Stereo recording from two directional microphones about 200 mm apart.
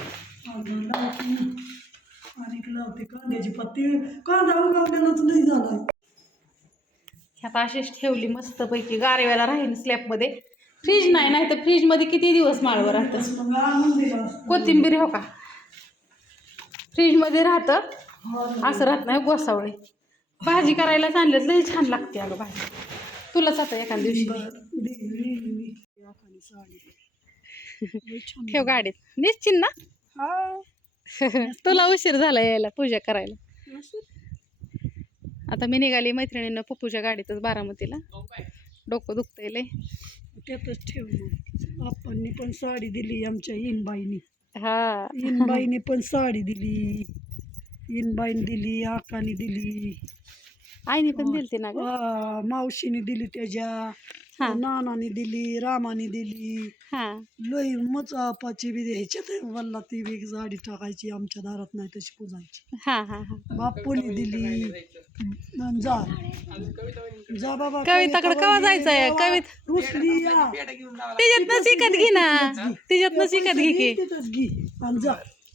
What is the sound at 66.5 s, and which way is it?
Speech, 35° right (ahead or behind).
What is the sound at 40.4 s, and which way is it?
Speech, 60° left (ahead or behind).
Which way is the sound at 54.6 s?
10° left (ahead or behind).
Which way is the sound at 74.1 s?
50° left (ahead or behind).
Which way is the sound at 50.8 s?
15° left (ahead or behind).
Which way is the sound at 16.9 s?
10° left (ahead or behind).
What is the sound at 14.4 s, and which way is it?
A woman's voice, 10° left (ahead or behind).